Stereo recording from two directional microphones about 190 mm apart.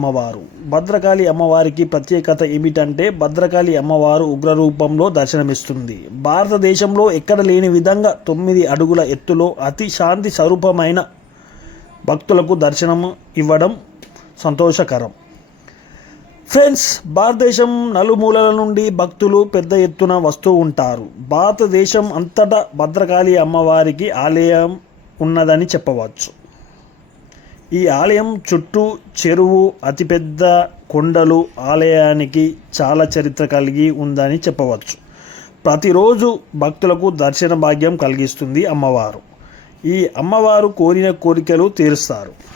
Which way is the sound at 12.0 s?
25° left (ahead or behind).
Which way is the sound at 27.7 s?
35° left (ahead or behind).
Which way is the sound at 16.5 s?
30° left (ahead or behind).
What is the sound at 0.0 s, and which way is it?
A man's voice, 25° left (ahead or behind).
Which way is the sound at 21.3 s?
30° left (ahead or behind).